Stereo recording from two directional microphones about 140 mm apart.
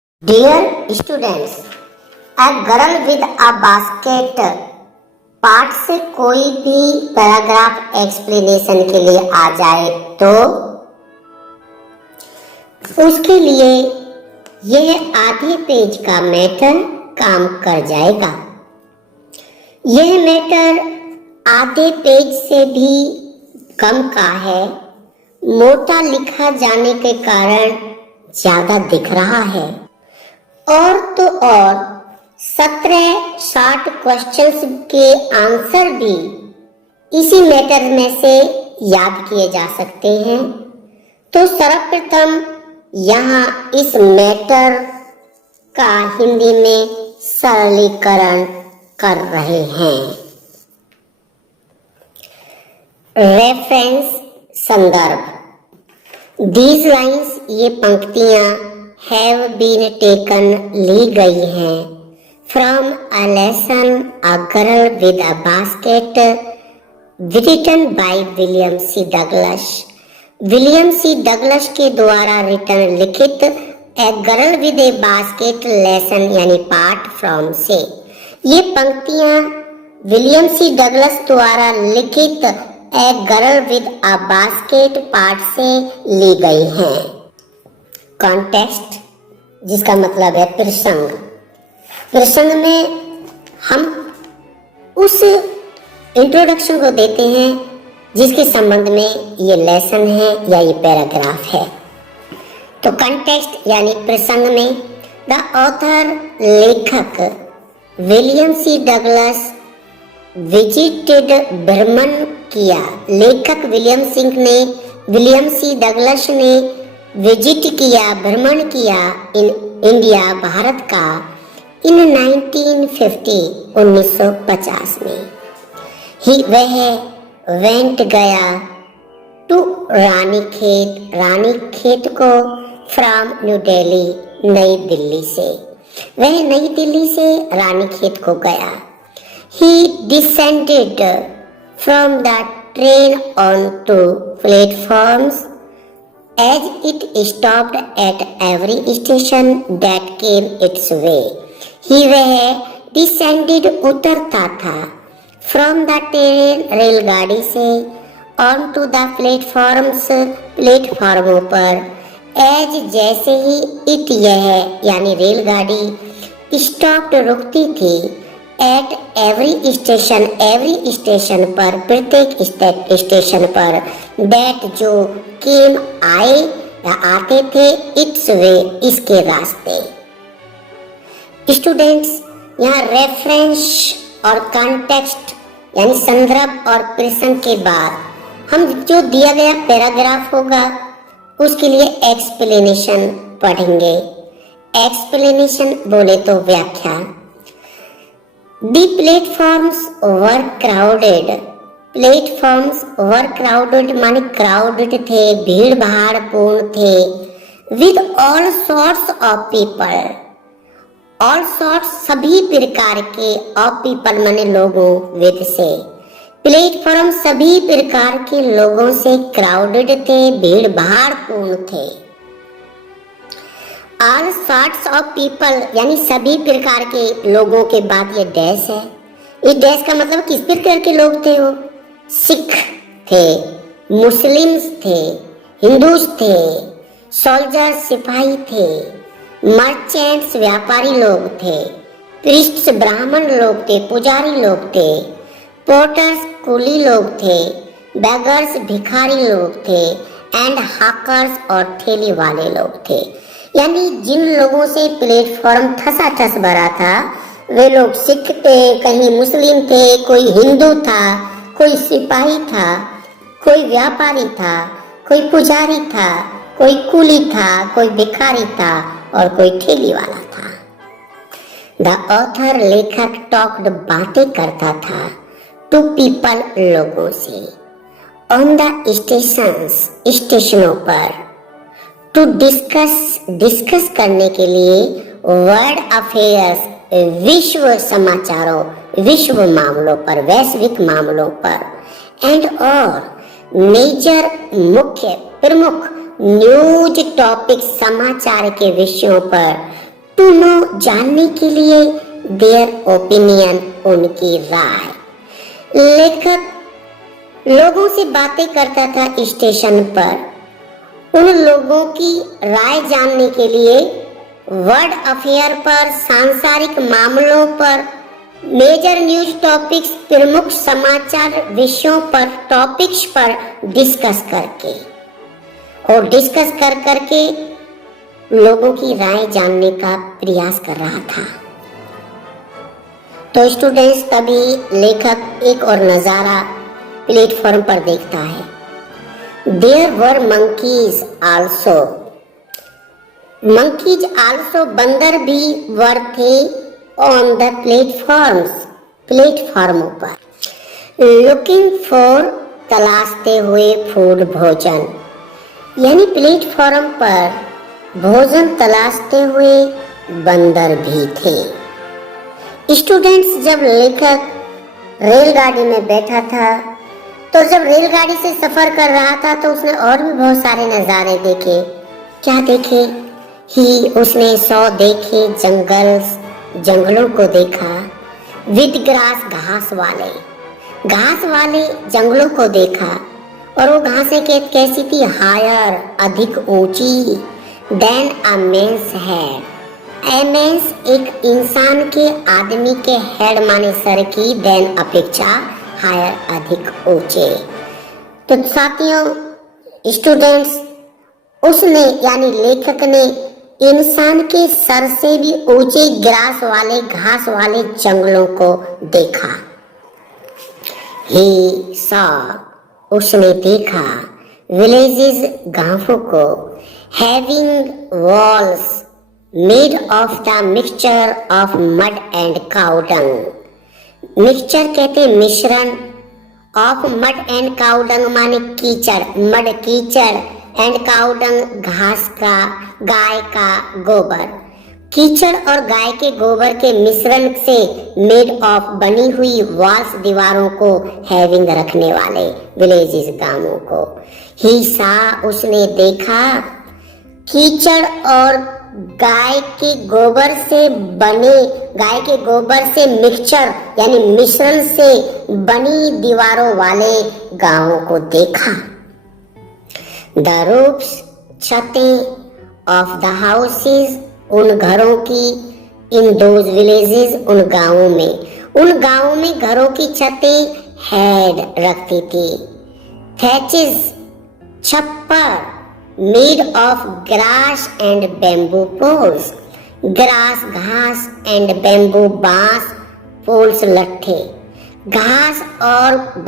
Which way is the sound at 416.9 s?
45° right (ahead or behind).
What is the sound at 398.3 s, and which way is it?
A woman's voice, 30° right (ahead or behind).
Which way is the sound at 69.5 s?
45° right (ahead or behind).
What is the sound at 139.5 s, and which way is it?
A woman's voice, 40° right (ahead or behind).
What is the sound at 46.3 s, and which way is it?
A woman's voice, 40° right (ahead or behind).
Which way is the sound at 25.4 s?
35° right (ahead or behind).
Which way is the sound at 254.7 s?
25° right (ahead or behind).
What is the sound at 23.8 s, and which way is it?
A woman's voice, 50° right (ahead or behind).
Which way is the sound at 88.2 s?
45° right (ahead or behind).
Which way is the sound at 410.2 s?
45° right (ahead or behind).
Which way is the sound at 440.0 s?
45° right (ahead or behind).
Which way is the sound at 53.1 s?
45° right (ahead or behind).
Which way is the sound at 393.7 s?
40° right (ahead or behind).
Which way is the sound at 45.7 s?
45° right (ahead or behind).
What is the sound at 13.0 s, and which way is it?
A woman's voice, 45° right (ahead or behind).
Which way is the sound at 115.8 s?
45° right (ahead or behind).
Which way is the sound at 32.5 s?
45° right (ahead or behind).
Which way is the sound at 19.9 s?
50° right (ahead or behind).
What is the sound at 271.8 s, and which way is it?
A woman's voice, 40° right (ahead or behind).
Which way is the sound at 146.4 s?
45° right (ahead or behind).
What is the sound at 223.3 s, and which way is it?
A woman's voice, 35° right (ahead or behind).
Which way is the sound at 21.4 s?
35° right (ahead or behind).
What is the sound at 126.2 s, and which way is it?
A child's voice, 40° right (ahead or behind).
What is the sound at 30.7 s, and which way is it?
Speech, 60° right (ahead or behind).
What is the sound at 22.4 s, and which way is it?
A woman's voice, 45° right (ahead or behind).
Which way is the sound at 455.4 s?
30° right (ahead or behind).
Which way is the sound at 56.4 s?
40° right (ahead or behind).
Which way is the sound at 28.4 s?
35° right (ahead or behind).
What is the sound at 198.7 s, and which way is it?
A woman's voice, 45° right (ahead or behind).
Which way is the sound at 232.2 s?
35° right (ahead or behind).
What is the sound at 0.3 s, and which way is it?
A woman's voice, 25° right (ahead or behind).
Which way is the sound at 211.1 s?
45° right (ahead or behind).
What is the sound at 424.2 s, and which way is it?
A woman's voice, 40° right (ahead or behind).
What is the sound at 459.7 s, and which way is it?
A woman's voice, 50° right (ahead or behind).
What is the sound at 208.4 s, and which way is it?
A woman's voice, 40° right (ahead or behind).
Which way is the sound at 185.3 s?
40° right (ahead or behind).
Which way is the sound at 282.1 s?
40° right (ahead or behind).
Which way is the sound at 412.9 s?
45° right (ahead or behind).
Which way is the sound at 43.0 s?
40° right (ahead or behind).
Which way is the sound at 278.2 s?
40° right (ahead or behind).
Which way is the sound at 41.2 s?
45° right (ahead or behind).